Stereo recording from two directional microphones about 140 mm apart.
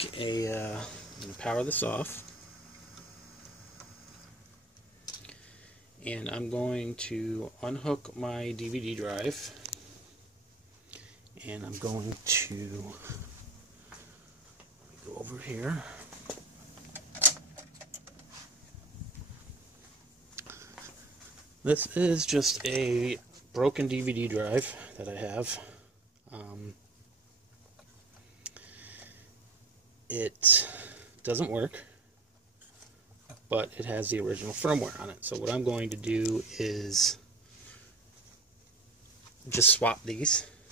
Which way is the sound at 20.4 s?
20° right (ahead or behind).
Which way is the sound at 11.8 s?
20° right (ahead or behind).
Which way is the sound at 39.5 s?
15° left (ahead or behind).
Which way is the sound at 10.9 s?
10° right (ahead or behind).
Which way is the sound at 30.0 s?
10° right (ahead or behind).